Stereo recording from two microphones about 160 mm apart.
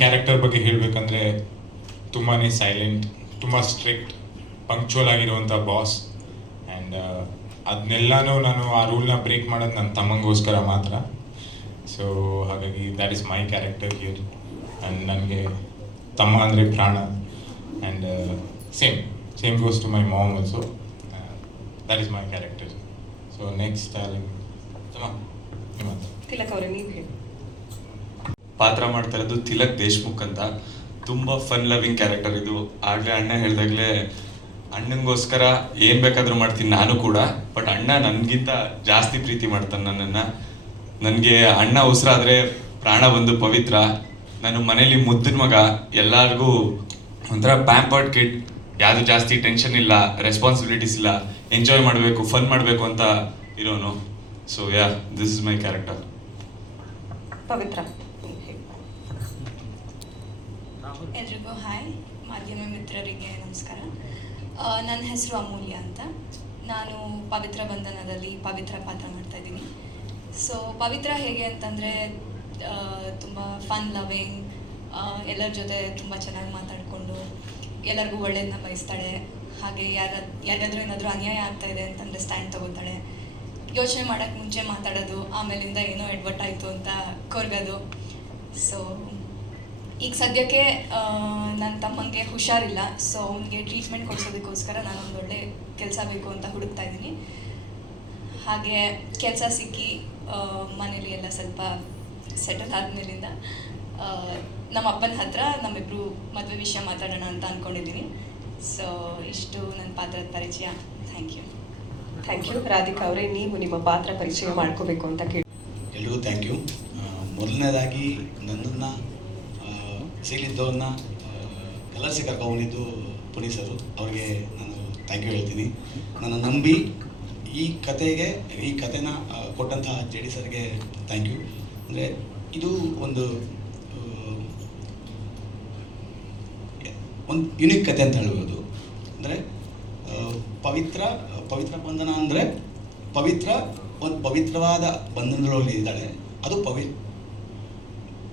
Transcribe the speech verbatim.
Character ಬಗ್ಗೆ ಹೇಳಬೇಕಂದ್ರೆ ತುಂಬಾ ಸೈಲೆಂಟ್, ತುಂಬ ಸ್ಟ್ರಿಕ್ಟ್, ಪಂಕ್ಚುವಲ್ ಆಗಿರುವಂಥ ಬಾಸ್. ಆ್ಯಂಡ್ ಅದನ್ನೆಲ್ಲನೂ ನಾನು ಆ ರೂಲ್ನ ಬ್ರೇಕ್ ಮಾಡೋದು ನನ್ನ ತಮ್ಮಂಗೋಸ್ಕರ ಮಾತ್ರ. ಸೊ ಹಾಗಾಗಿ that is my character here. And ನನಗೆ ತಮ್ಮ ಅಂದರೆ ಪ್ರಾಣ. And same same goes to my mom also. That is my character. So next Tilak ಅವರೇ ನೀವು ಹೇಳಿ. ಪಾತ್ರ ಮಾಡ್ತಾ ಇರೋದು ತಿಲಕ್ ದೇಶ್ಮುಖ್ ಅಂತ. ತುಂಬ ಫನ್ ಲವಿಂಗ್ ಕ್ಯಾರೆಕ್ಟರ್ ಇದು. ಆಗಲೇ ಅಣ್ಣ ಹೇಳಿದಾಗಲೇ ಅಣ್ಣಂಗೋಸ್ಕರ ಏನು ಬೇಕಾದರೂ ಮಾಡ್ತೀನಿ ನಾನು ಕೂಡ. ಬಟ್ ಅಣ್ಣ ನನಗಿಂತ ಜಾಸ್ತಿ ಪ್ರೀತಿ ಮಾಡ್ತಾನೆ ನನ್ನನ್ನು. ನನಗೆ ಅಣ್ಣ ಉಸಿರಾದರೆ ಪ್ರಾಣ ಬಂದು ಪವಿತ್ರ. ನಾನು ಮನೇಲಿ ಮುದ್ದಿನ ಮಗ, ಎಲ್ಲರಿಗೂ ಒಂಥರ ಪ್ಯಾಂಪರ್ಡ್ ಕಿಡ್. ಯಾವುದು ಜಾಸ್ತಿ ಟೆನ್ಷನ್ ಇಲ್ಲ, ರೆಸ್ಪಾನ್ಸಿಬಿಲಿಟೀಸ್ ಇಲ್ಲ, ಎಂಜಾಯ್ ಮಾಡಬೇಕು, ಫನ್ ಮಾಡಬೇಕು ಅಂತ ಇರೋನು. So yeah, this is my character. ಪವಿತ್ರ. ಎಲ್ರಿಗೂ ಹಾಯ್, ಮಾಧ್ಯಮ ಮಿತ್ರರಿಗೆ ನಮಸ್ಕಾರ. ನನ್ನ ಹೆಸರು ಅಮೂಲ್ಯ ಅಂತ. ನಾನು ಪವಿತ್ರ ಬಂಧನದಲ್ಲಿ ಪವಿತ್ರ ಪಾತ್ರ ಮಾಡ್ತಾ ಇದ್ದೀನಿ. ಸೊ ಪವಿತ್ರ ಹೇಗೆ ಅಂತಂದರೆ ತುಂಬ ಫನ್ ಲವಿಂಗ್, ಎಲ್ಲರ ಜೊತೆ ತುಂಬ ಚೆನ್ನಾಗಿ ಮಾತಾಡಿಕೊಂಡು ಎಲ್ಲರಿಗೂ ಒಳ್ಳೆಯದನ್ನ ಬಯಸ್ತಾಳೆ. ಹಾಗೆ ಯಾರ ಯಾರಾದರೂ ಏನಾದರೂ ಅನ್ಯಾಯ ಆಗ್ತಾಯಿದೆ ಅಂತಂದರೆ ಸ್ಟ್ಯಾಂಡ್ ತೊಗೋತಾಳೆ. ಯೋಚನೆ ಮಾಡೋಕ್ಕೆ ಮುಂಚೆ ಮಾತಾಡೋದು, ಆಮೇಲಿಂದ ಏನೋ ಎಡ್ವರ್ಟಾಯಿತು ಅಂತ ಕೊರ್ಗೋದು. ಸೊ ಈಗ ಸದ್ಯಕ್ಕೆ ನನ್ನ ತಮ್ಮಂಗೆ ಹುಷಾರಿಲ್ಲ. ಸೊ ಅವನಿಗೆ ಟ್ರೀಟ್ಮೆಂಟ್ ಕೊಡಿಸೋದಕ್ಕೋಸ್ಕರ ನಾನು ಒಂದು ಒಳ್ಳೆ ಕೆಲಸ ಬೇಕು ಅಂತ ಹುಡುಕ್ತಾ ಇದ್ದೀನಿ. ಹಾಗೆ ಕೆಲಸ ಸಿಕ್ಕಿ ಮನೇಲಿ ಎಲ್ಲ ಸ್ವಲ್ಪ ಸೆಟಲ್ ಆದಮೇಲಿಂದ ನಮ್ಮ ಅಪ್ಪನ ಹತ್ರ ನಮ್ಮಿಬ್ಬರು ಮದುವೆ ವಿಷಯ ಮಾತಾಡೋಣ ಅಂತ ಅಂದ್ಕೊಂಡಿದ್ದೀನಿ. ಸೊ ಇಷ್ಟು ನನ್ನ ಪಾತ್ರದ ಪರಿಚಯ. Thank you. Thank you. Radhika ಅವರೇ, ನೀವು ನಿಮ್ಮ ಪಾತ್ರ ಪರಿಚಯ ಮಾಡ್ಕೋಬೇಕು ಅಂತ ಕೇಳಿ. ಎಲ್ರಿಗೂ ಥ್ಯಾಂಕ್ ಯು. ಮೊದಲನೇದಾಗಿ ನನ್ನನ್ನು ಸಿಗಲಿದ್ದವನ್ನ ಕಲರ್ಸಿ ಕರ್ಕೊಂಡ್ಬಂದಿದ್ದು ಪುನೀಸರು, ಅವ್ರಿಗೆ ನಾನು ಥ್ಯಾಂಕ್ ಯು ಹೇಳ್ತೀನಿ. ನನ್ನ ನಂಬಿ ಈ ಕತೆಗೆ ಈ ಕತೆನ ಕೊಟ್ಟಂತಹ ಜೆ ಡಿ ಸರ್ಗೆ ಥ್ಯಾಂಕ್ ಯು. ಅಂದರೆ ಇದು ಒಂದು ಒಂದು ಯುನಿಕ್ ಕತೆ ಅಂತ ಹೇಳ್ಬೋದು. ಅಂದರೆ ಪವಿತ್ರ ಪವಿತ್ರ ಬಂಧನ ಅಂದರೆ ಪವಿತ್ರ ಒಂದು ಪವಿತ್ರವಾದ ಬಂಧನದೊಳಗೆ ಇದ್ದಾಳೆ. ಅದು ಪವಿ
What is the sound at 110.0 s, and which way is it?
A woman's voice, 30° right (ahead or behind).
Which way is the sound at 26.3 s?
35° right (ahead or behind).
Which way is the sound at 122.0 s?
40° right (ahead or behind).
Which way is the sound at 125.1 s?
40° right (ahead or behind).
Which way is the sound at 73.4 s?
30° right (ahead or behind).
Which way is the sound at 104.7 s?
30° right (ahead or behind).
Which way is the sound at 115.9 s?
45° right (ahead or behind).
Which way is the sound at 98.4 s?
30° right (ahead or behind).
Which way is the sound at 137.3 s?
40° right (ahead or behind).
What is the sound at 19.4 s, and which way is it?
A man's voice, 35° right (ahead or behind).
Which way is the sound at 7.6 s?
35° right (ahead or behind).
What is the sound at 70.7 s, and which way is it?
A woman's voice, 25° right (ahead or behind).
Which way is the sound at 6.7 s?
35° right (ahead or behind).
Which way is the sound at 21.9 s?
35° right (ahead or behind).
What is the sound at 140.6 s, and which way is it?
A man's voice, 40° right (ahead or behind).